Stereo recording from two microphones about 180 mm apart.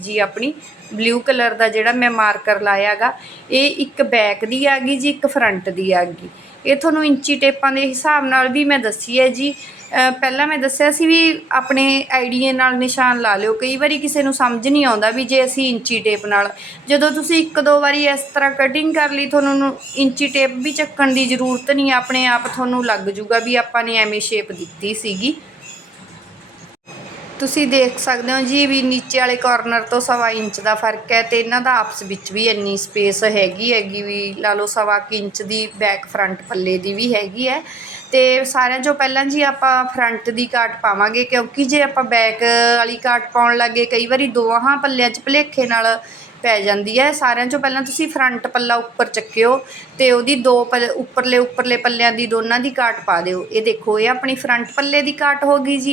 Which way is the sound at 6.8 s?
Centre (ahead or behind).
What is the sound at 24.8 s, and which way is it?
Speech, 30° left (ahead or behind).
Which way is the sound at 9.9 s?
5° right (ahead or behind).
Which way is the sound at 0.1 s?
Centre (ahead or behind).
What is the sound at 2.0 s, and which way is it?
A woman's voice, 5° right (ahead or behind).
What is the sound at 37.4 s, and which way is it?
A woman's voice, 15° right (ahead or behind).